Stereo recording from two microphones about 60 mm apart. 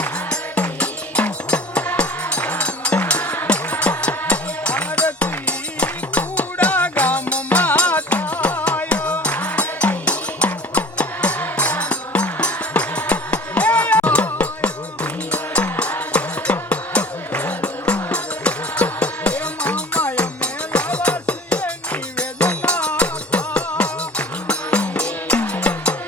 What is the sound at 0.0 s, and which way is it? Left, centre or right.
Music, left.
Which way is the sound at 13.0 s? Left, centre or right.
Left.